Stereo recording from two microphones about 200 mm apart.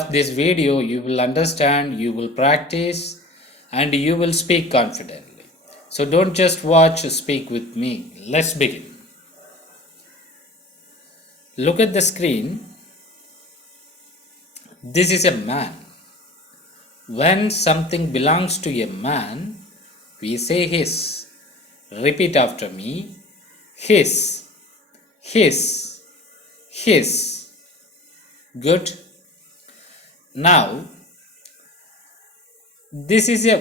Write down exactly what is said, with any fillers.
this video, you will understand, you will practice, and you will speak confidently. So don't just watch, speak with me. Let's begin. Look at the screen. This is a man. When something belongs to a man, we say his. Repeat after me. His. His. His. Good. Now, this is a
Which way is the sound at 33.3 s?
35° left (ahead or behind).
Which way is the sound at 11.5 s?
35° left (ahead or behind).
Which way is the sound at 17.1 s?
30° left (ahead or behind).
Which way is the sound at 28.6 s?
30° left (ahead or behind).